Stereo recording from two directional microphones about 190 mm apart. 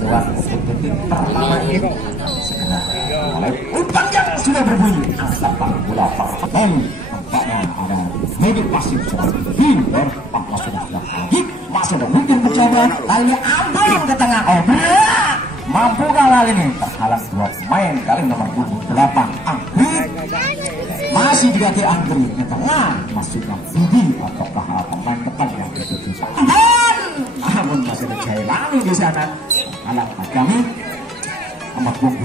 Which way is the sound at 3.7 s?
10° left (ahead or behind).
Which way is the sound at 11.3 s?
40° left (ahead or behind).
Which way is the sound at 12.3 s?
25° left (ahead or behind).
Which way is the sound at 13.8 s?
5° left (ahead or behind).